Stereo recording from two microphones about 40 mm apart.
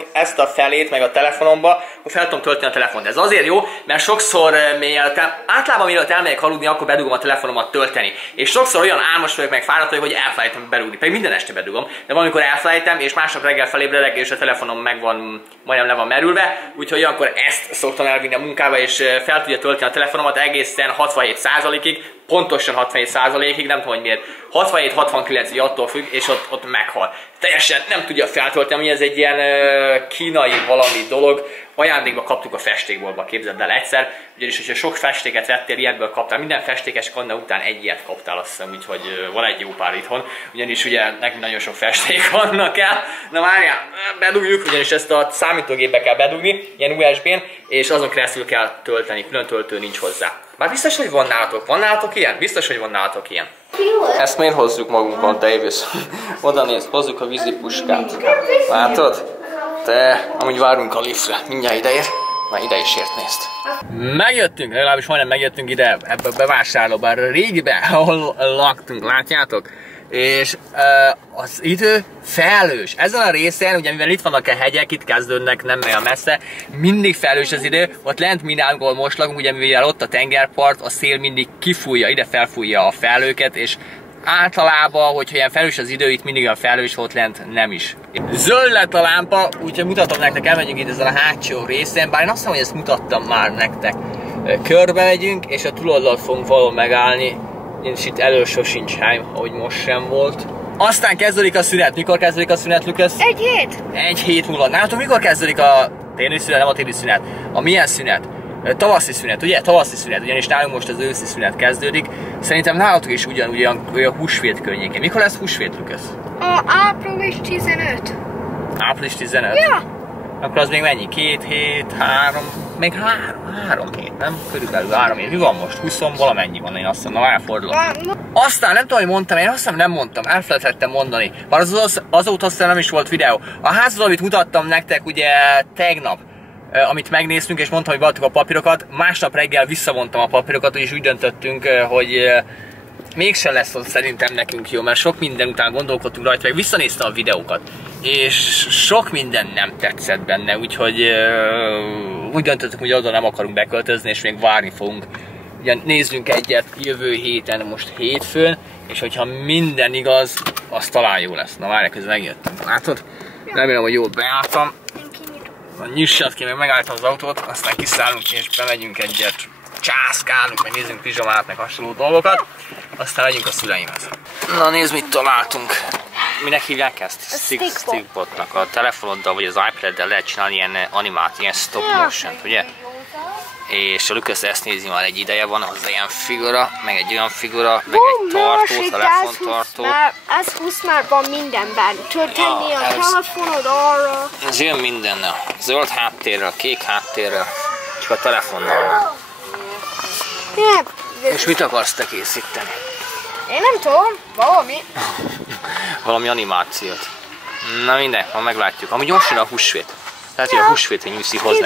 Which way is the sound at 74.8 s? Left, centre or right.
Centre.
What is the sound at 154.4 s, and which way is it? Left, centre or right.
Speech, centre.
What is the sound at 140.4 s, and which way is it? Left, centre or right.
Speech, centre.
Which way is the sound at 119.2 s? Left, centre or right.
Centre.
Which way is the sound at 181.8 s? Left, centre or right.
Centre.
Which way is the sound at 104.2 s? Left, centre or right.
Centre.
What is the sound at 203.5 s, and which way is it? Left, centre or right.
Speech, centre.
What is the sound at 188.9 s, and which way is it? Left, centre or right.
Speech, centre.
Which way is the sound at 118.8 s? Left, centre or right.
Centre.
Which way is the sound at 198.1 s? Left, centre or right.
Centre.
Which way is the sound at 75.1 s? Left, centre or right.
Centre.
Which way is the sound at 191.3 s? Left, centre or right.
Centre.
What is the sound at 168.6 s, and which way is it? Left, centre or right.
Speech, centre.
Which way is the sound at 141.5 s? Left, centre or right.
Centre.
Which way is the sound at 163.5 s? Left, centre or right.
Centre.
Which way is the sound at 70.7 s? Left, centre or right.
Centre.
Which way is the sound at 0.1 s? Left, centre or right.
Centre.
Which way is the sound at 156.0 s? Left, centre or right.
Right.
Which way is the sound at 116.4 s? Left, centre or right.
Centre.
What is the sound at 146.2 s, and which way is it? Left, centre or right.
Speech, centre.